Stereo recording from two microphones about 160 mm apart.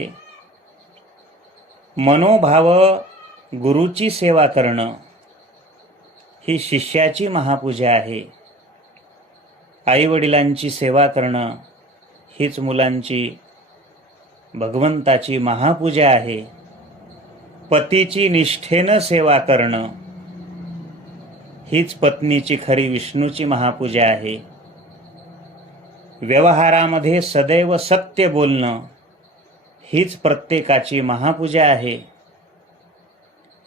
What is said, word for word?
मनोभाव गुरुची सेवा करणं ही शिष्याची महापूजा आहे. आईवडिलांची सेवा करणं हीच मुलांची भगवंताची महापूजा आहे. पतीची निष्ठेनं सेवा करणं हीच पत्नीची खरी विष्णूची महापूजा आहे. व्यवहारामध्ये सदैव सत्य बोलणं हीच प्रत्येकाची महापूजा आहे.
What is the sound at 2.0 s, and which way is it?
Speech, 40° right (ahead or behind).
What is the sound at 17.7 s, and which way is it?
Speech, 40° right (ahead or behind).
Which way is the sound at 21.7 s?
40° right (ahead or behind).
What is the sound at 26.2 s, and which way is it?
Speech, 45° right (ahead or behind).